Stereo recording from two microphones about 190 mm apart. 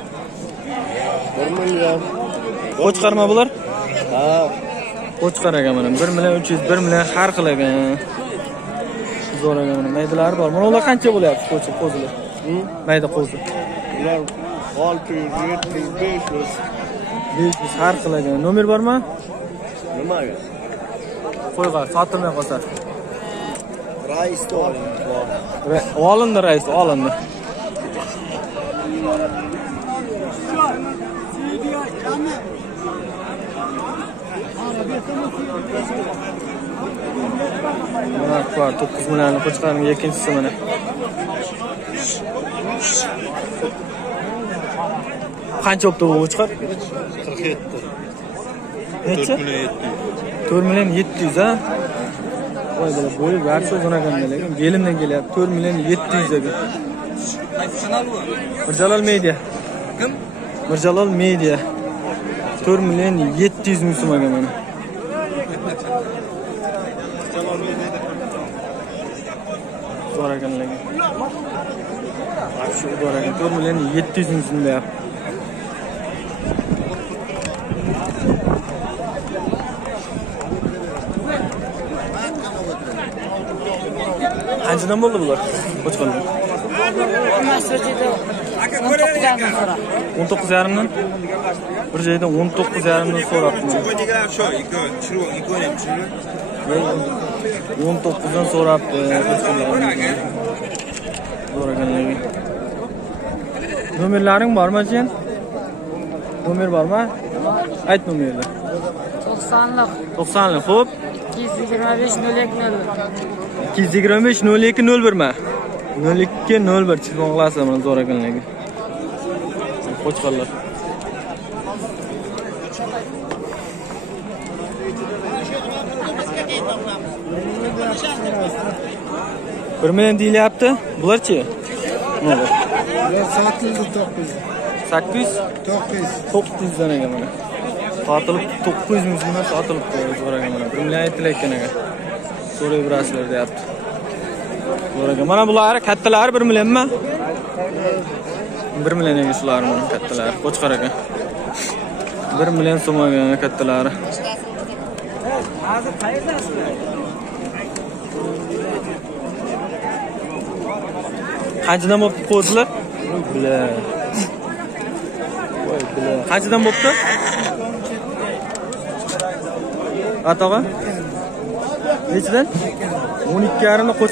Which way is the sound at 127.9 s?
60° left (ahead or behind).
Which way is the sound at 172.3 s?
15° right (ahead or behind).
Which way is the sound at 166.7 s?
65° left (ahead or behind).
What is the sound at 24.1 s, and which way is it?
A man's voice, 50° right (ahead or behind).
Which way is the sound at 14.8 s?
40° right (ahead or behind).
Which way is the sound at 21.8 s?
15° right (ahead or behind).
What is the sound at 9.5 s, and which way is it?
Speech, centre (ahead or behind).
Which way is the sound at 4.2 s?
35° right (ahead or behind).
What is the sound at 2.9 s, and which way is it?
Speech, 5° right (ahead or behind).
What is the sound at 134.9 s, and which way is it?
A man's voice, 5° left (ahead or behind).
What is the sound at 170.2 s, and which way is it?
Speech, 10° right (ahead or behind).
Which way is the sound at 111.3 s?
80° left.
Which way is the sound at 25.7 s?
5° left (ahead or behind).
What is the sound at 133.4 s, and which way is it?
Speech, 65° left (ahead or behind).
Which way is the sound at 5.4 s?
5° right (ahead or behind).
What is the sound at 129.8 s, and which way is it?
A man's voice, 5° left (ahead or behind).